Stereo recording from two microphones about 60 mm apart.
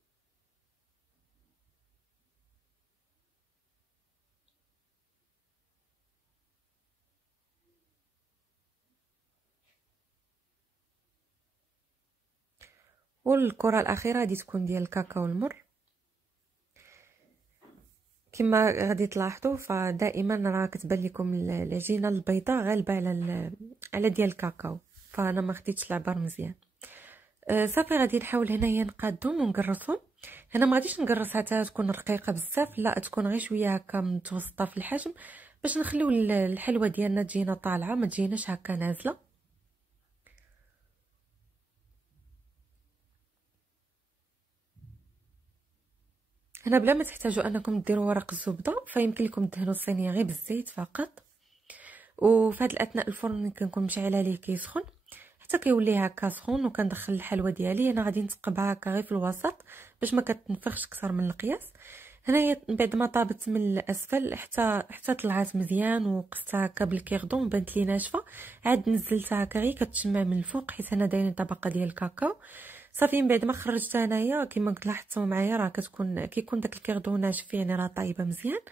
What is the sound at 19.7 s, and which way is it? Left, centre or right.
Speech, right.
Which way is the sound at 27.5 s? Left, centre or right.
Right.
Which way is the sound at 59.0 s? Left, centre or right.
Right.